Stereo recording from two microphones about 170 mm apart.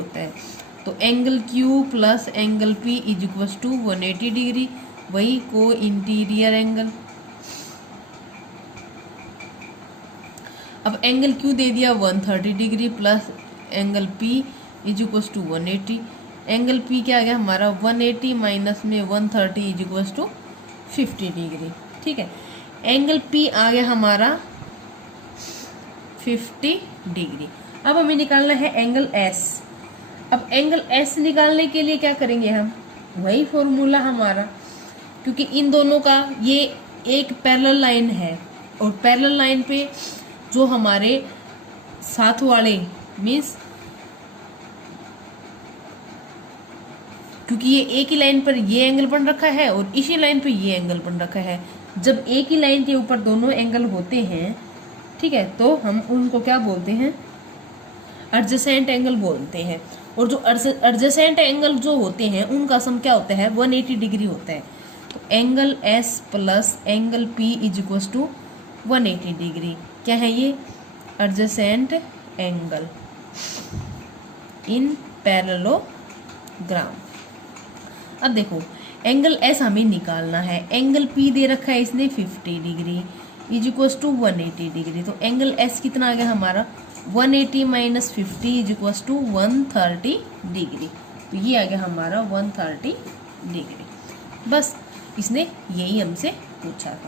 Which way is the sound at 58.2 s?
50° right (ahead or behind).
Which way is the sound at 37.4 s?
45° right (ahead or behind).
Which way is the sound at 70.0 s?
50° right (ahead or behind).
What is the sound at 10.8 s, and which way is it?
A woman's voice, 50° right (ahead or behind).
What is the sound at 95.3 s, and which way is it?
A woman's voice, 55° right (ahead or behind).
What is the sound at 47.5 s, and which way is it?
A woman's voice, 50° right (ahead or behind).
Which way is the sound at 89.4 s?
50° right (ahead or behind).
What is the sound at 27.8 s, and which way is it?
A woman's voice, 60° right (ahead or behind).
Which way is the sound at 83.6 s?
50° right (ahead or behind).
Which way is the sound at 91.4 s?
60° right (ahead or behind).